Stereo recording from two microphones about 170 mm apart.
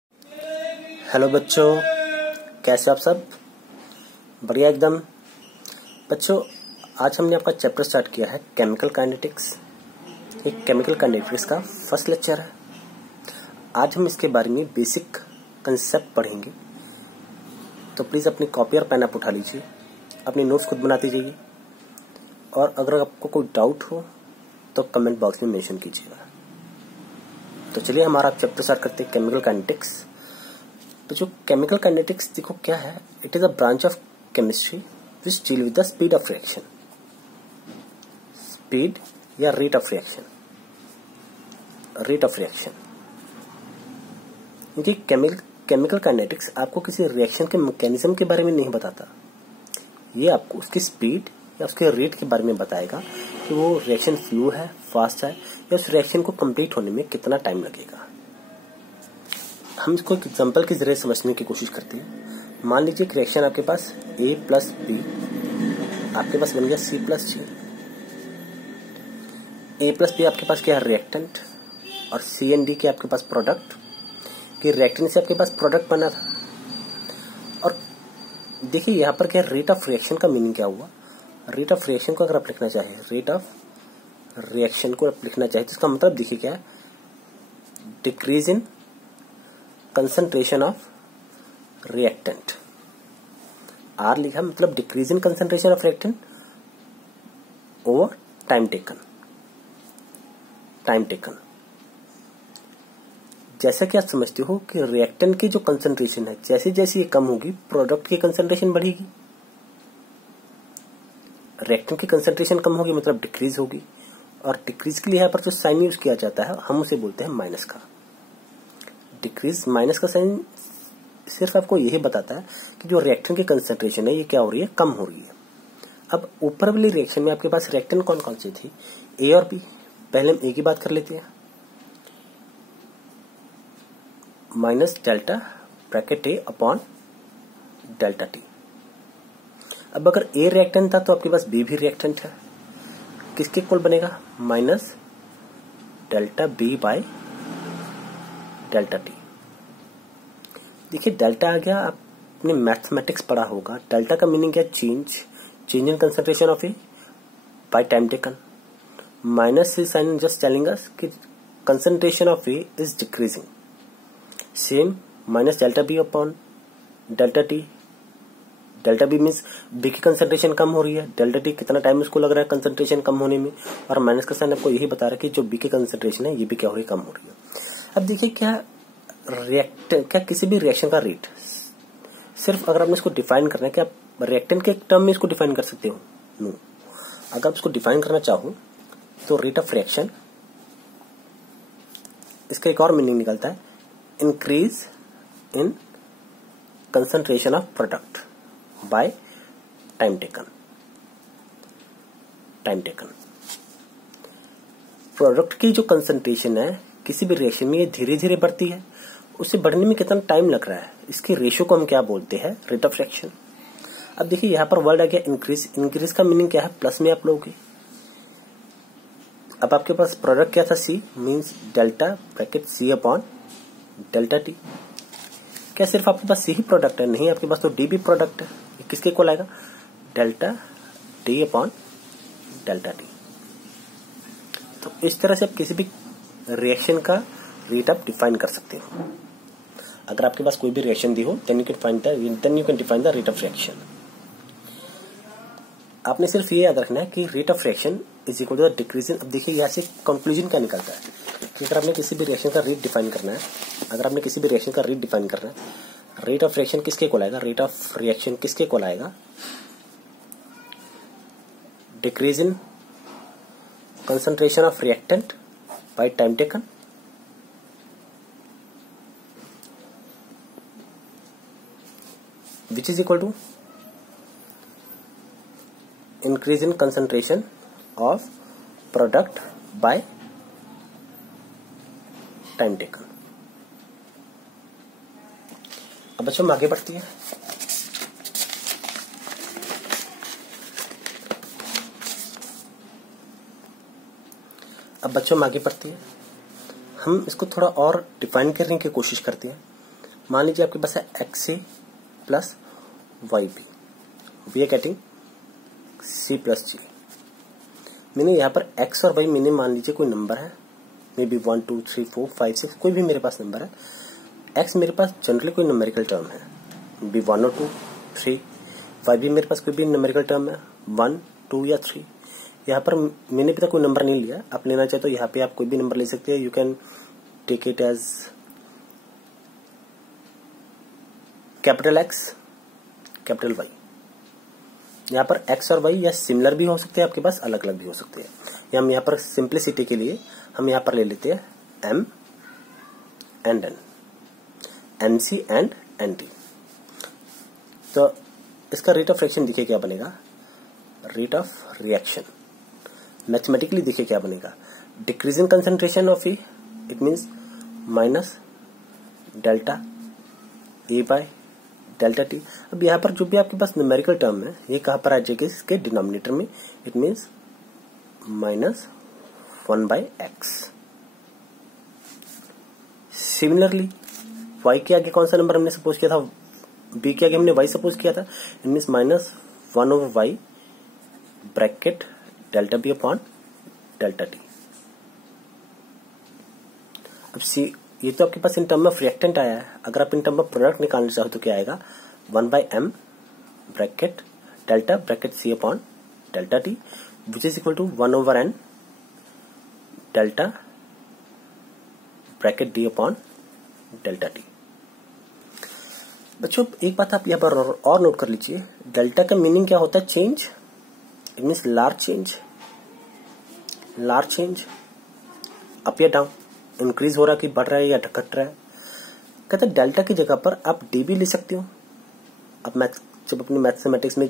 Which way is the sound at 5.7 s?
20° right (ahead or behind).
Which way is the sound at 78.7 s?
20° right (ahead or behind).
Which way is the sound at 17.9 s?
20° right (ahead or behind).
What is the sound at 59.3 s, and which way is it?
Speech, 20° right (ahead or behind).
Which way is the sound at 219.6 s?
15° right (ahead or behind).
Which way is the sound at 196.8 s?
15° right (ahead or behind).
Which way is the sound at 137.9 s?
15° right (ahead or behind).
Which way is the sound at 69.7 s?
20° right (ahead or behind).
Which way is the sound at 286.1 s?
25° right (ahead or behind).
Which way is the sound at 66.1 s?
20° right (ahead or behind).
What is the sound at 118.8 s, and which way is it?
Speech, 15° right (ahead or behind).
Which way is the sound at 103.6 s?
15° right (ahead or behind).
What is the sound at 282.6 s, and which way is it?
Speech, 15° right (ahead or behind).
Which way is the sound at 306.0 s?
20° right (ahead or behind).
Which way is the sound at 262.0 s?
20° right (ahead or behind).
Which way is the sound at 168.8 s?
15° right (ahead or behind).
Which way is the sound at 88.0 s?
20° right (ahead or behind).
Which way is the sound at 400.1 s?
15° right (ahead or behind).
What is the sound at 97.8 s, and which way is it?
Speech, 15° right (ahead or behind).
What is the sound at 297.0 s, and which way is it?
Speech, 20° right (ahead or behind).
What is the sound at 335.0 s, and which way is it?
Speech, 20° right (ahead or behind).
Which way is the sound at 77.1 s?
20° right (ahead or behind).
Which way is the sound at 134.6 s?
15° right (ahead or behind).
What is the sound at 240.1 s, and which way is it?
Speech, 30° right (ahead or behind).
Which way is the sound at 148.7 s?
15° right (ahead or behind).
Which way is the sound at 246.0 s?
20° right (ahead or behind).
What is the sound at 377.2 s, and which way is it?
Speech, 15° right (ahead or behind).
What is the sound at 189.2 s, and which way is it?
Speech, 20° right (ahead or behind).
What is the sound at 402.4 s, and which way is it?
Speech, 15° right (ahead or behind).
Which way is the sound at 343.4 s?
15° right (ahead or behind).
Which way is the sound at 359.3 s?
15° right (ahead or behind).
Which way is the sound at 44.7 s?
20° right (ahead or behind).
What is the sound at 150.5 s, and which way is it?
Speech, 15° right (ahead or behind).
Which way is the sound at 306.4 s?
20° right (ahead or behind).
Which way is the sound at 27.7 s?
20° right (ahead or behind).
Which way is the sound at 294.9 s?
20° right (ahead or behind).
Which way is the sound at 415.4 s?
15° right (ahead or behind).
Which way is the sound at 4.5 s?
20° right (ahead or behind).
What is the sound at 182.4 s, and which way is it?
Speech, 15° right (ahead or behind).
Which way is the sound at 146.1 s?
15° right (ahead or behind).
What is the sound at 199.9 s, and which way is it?
Speech, 15° right (ahead or behind).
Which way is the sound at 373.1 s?
15° right (ahead or behind).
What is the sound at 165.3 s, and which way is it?
Speech, 15° right (ahead or behind).